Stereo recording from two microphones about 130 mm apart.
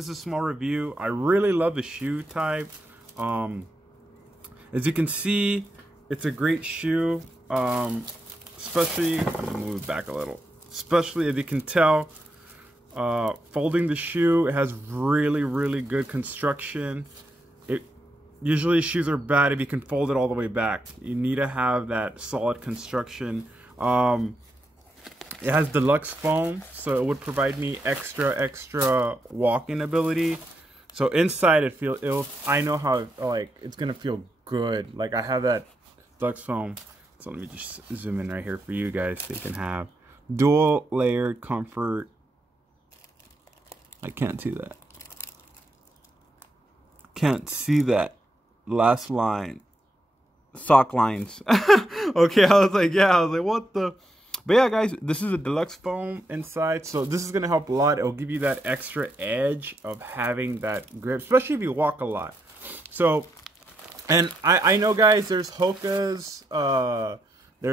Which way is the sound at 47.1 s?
5° right (ahead or behind).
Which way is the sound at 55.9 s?
10° right (ahead or behind).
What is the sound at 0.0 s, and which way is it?
Speech, centre (ahead or behind).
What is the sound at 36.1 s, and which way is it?
Speech, 15° right (ahead or behind).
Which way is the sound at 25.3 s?
15° right (ahead or behind).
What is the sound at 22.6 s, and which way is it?
Speech, 5° right (ahead or behind).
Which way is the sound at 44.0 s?
15° right (ahead or behind).